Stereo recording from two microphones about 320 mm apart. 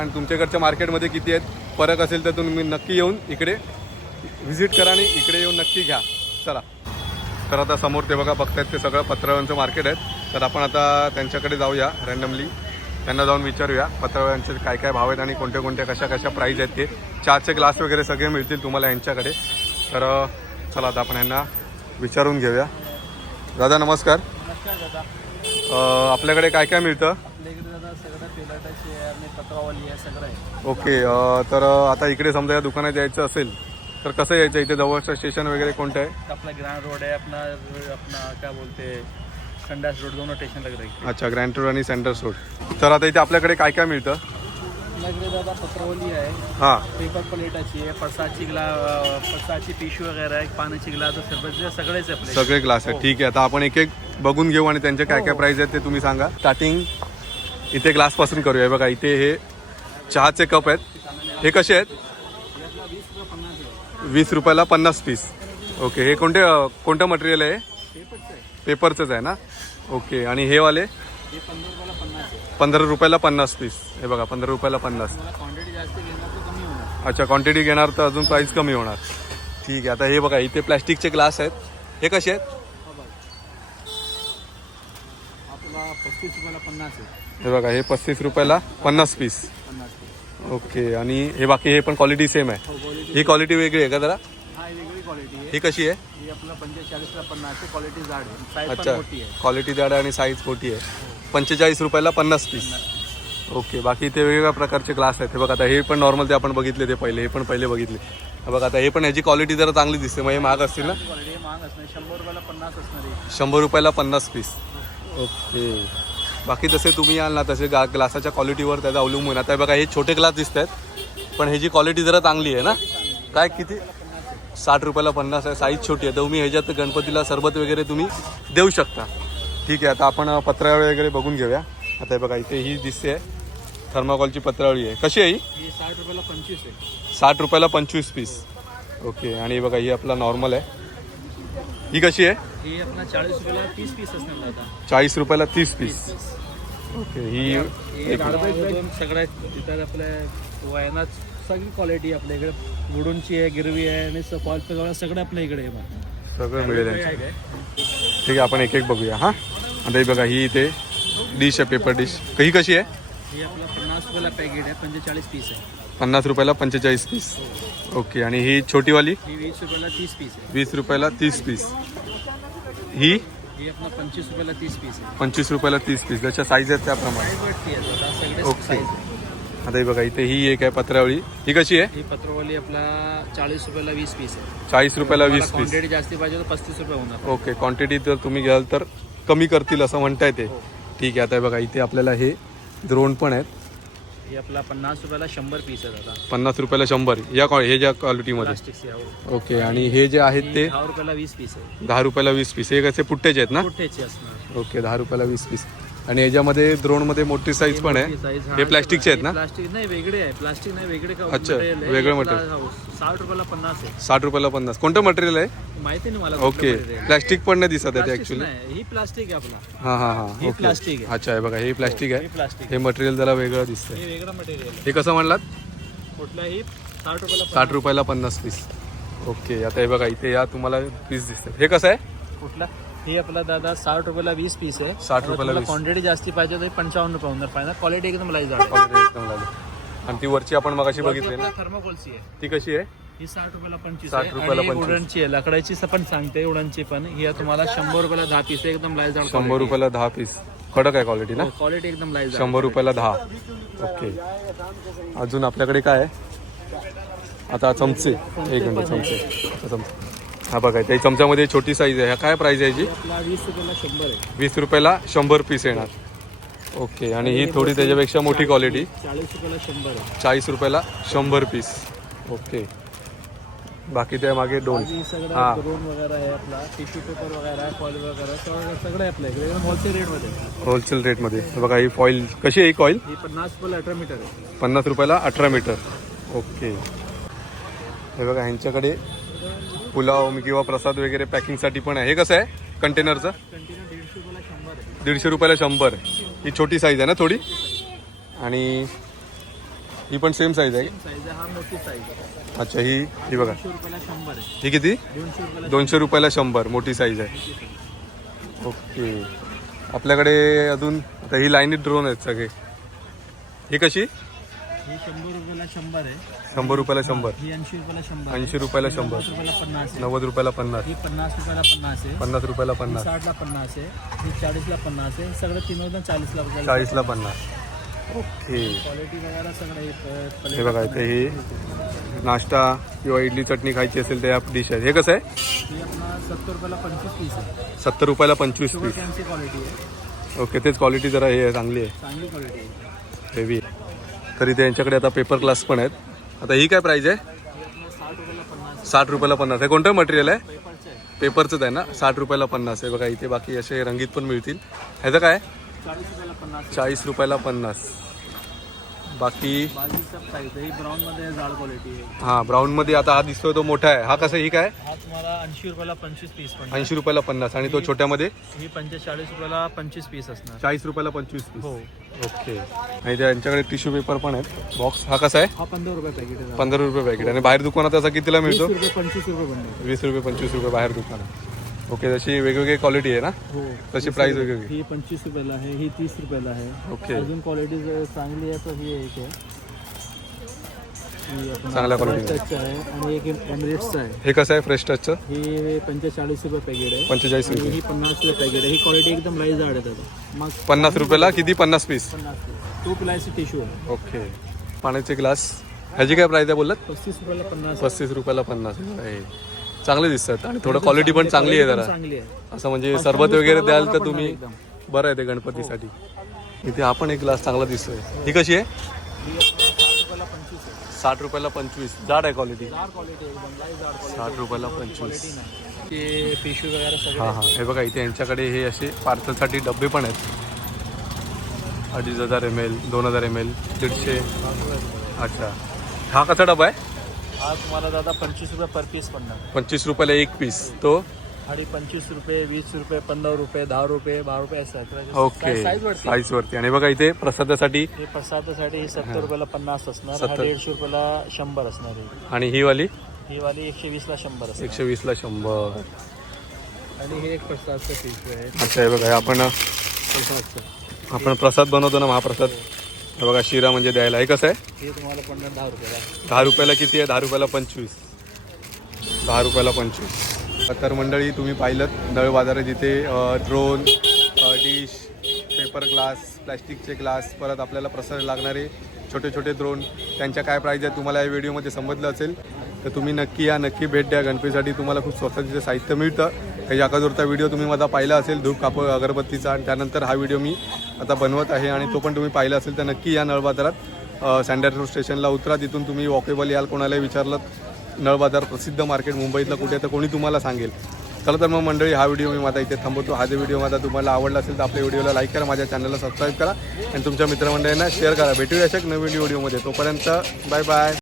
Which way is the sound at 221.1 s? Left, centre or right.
Centre.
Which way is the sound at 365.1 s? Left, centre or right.
Left.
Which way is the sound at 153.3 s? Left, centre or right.
Right.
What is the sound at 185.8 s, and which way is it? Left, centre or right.
Speech, right.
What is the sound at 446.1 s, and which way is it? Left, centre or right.
Speech, centre.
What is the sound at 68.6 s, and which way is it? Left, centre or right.
Speech, centre.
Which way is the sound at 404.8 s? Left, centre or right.
Centre.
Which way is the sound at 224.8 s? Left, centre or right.
Centre.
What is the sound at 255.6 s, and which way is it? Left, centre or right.
Speech, centre.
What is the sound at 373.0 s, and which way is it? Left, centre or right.
A man's voice, centre.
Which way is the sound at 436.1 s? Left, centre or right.
Centre.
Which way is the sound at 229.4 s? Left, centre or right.
Centre.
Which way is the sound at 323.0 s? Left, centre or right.
Left.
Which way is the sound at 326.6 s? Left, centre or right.
Centre.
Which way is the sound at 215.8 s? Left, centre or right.
Right.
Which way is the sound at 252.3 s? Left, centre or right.
Centre.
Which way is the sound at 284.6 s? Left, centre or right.
Centre.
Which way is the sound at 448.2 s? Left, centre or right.
Right.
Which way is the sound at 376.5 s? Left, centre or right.
Centre.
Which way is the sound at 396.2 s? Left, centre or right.
Centre.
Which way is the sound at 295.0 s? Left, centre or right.
Centre.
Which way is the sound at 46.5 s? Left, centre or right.
Centre.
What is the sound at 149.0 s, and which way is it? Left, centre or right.
Speech, right.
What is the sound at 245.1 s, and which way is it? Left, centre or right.
Speech, right.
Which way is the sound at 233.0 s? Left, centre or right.
Right.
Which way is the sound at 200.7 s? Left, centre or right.
Right.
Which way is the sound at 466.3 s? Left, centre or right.
Centre.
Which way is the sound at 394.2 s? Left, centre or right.
Centre.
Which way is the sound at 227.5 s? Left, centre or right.
Centre.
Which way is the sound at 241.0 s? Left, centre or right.
Right.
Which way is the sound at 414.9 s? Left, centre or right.
Centre.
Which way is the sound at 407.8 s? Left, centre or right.
Centre.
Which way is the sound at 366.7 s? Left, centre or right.
Centre.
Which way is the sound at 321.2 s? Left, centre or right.
Left.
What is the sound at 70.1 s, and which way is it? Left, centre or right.
A man's voice, centre.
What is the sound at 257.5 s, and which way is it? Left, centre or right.
Speech, centre.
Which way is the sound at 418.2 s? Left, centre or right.
Centre.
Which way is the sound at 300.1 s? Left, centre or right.
Centre.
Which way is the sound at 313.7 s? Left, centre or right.
Centre.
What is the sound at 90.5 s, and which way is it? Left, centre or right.
A man's voice, centre.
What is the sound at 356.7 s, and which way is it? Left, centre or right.
A man's voice, centre.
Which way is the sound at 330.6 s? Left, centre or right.
Centre.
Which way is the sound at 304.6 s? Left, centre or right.
Centre.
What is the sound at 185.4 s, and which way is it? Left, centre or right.
A man's voice, right.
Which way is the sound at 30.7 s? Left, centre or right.
Centre.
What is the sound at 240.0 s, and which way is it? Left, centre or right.
A man's voice, centre.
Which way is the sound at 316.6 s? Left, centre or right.
Centre.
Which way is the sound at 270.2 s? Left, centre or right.
Centre.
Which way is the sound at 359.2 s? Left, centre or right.
Centre.